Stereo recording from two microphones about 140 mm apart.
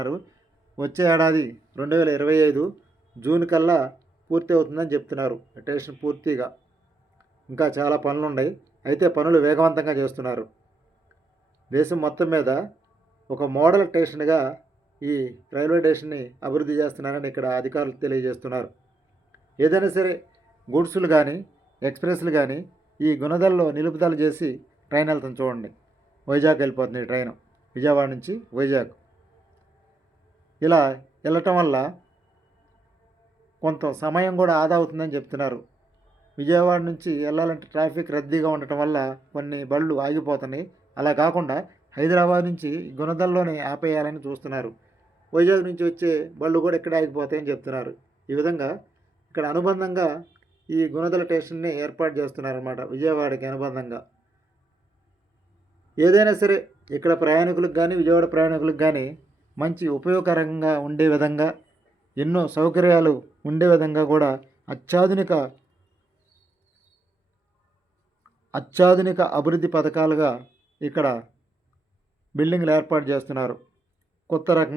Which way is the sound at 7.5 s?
20° right (ahead or behind).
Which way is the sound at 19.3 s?
20° right (ahead or behind).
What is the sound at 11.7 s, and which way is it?
Speech, 20° right (ahead or behind).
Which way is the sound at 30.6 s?
20° right (ahead or behind).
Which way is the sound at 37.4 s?
20° right (ahead or behind).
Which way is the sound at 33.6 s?
20° right (ahead or behind).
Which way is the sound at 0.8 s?
20° right (ahead or behind).